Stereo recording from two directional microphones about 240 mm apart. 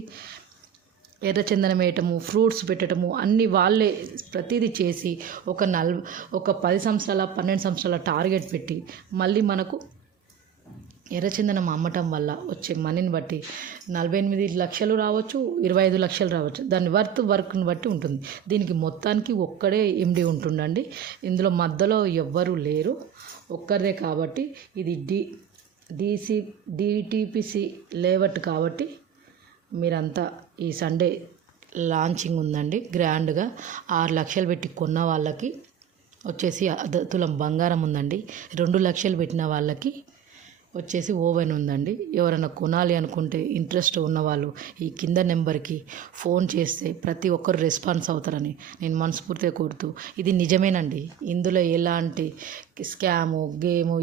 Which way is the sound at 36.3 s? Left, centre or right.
Right.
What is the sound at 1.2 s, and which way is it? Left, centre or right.
Speech, right.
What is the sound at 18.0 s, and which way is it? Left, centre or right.
Speech, right.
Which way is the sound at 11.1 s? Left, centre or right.
Right.